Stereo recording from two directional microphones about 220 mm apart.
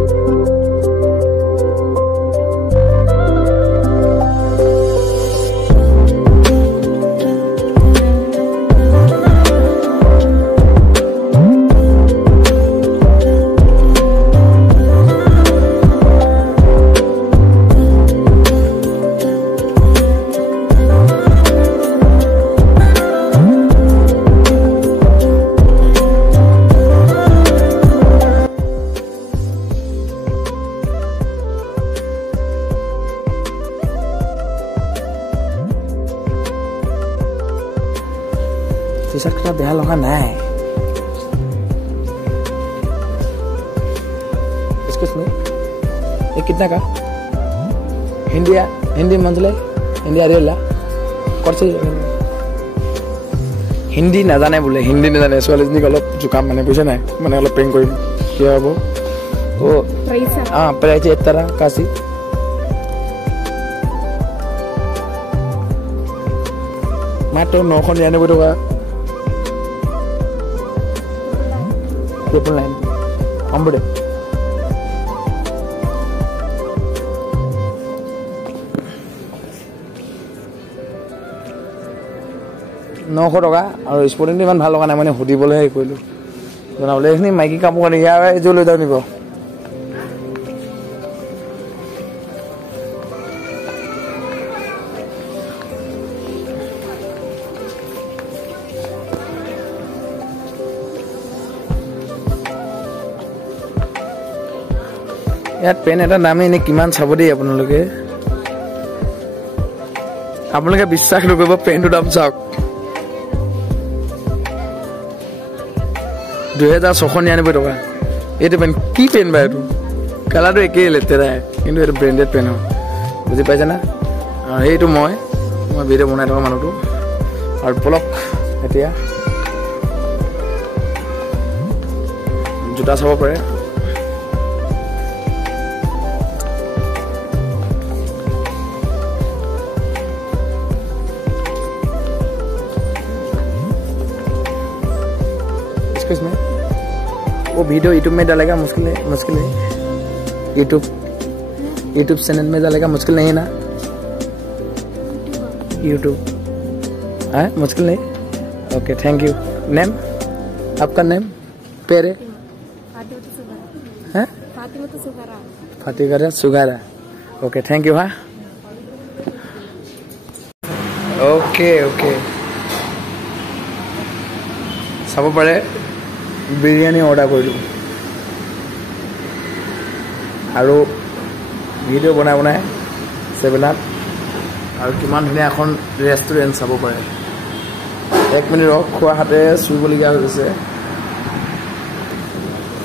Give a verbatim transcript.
টি-চাৰ্টকেইটা বেয়া লগা নাই। Excuse me, ये कितना का? हिंदी हिंदी मंथली हिंदी आरियला करছে হিন্দি নাজানে বোলে হিন্দি নাজানে ছোৱালীজনীক অলপ জুকাম মানে বুঝে নাই মানে অলপ প্ৰেং কৰিম কি হ'ব ও পইচা हां प्राइस इतना कासी মাত্ৰ নশ নিৰানব্বৈ টকা ट्रिपल नाइन अंबड़े नौश टका और स्पोर्टिंग इन भल लगा ना मैं सुधिबले हे कइलो जनाबले एखनि माइकी कापोर कानि या एजो লৈ যাও নিব यार पेन এটা দামে এনে কিমান চাব দেই আপোনালোকে আপোনালোকে বিশ্বাস নকৰিব পেনটো দাম চাওক দুই হাজাৰ ছশ নিৰানব্বৈ টকা এইটো পেন কি পেন বা এইটো কালাৰটো একেই লেতেৰা কিন্তু এইটো ব্ৰেন্ডেড পেন হয় বুজি পাইছা না আৰু এইটো মই মই ভিডিঅ' বনাই থকা মানুহটো আৰু পলক এতিয়া জোতা চাব পাৰে में वो वीडियो यूट्यूब में डालेगा मुश्किल है मुश्किल है यूट्यूब यूट्यूब चैनल में डालेगा मुश्किल नहीं है ना यूट्यूब हाँ मुश्किल नहीं ओके थैंक यू नेम आपका नेम पेरे हाँ फातिमा सुगारा ओके थैंक यू हाँ ओके ओके सब पड़े बिरियानी ऑर्डर करिलो आरो वीडियो बना बना सेवेनात आरो किमान धुनिया এখন ৰেষ্টুৰেণ্ট চাব পাৰে एक मिनिट ৰখ খোৱা হাতে চুইবলগীয়া হৈছে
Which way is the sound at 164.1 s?
15° right (ahead or behind).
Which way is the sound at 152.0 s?
20° right (ahead or behind).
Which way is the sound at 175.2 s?
Centre (ahead or behind).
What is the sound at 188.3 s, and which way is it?
Speech, 15° left (ahead or behind).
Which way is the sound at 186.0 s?
5° left (ahead or behind).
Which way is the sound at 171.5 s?
5° left (ahead or behind).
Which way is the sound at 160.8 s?
15° right (ahead or behind).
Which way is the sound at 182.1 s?
15° left (ahead or behind).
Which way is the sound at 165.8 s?
15° right (ahead or behind).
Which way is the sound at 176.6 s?
15° left (ahead or behind).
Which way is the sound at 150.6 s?
15° right (ahead or behind).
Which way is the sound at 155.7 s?
Centre (ahead or behind).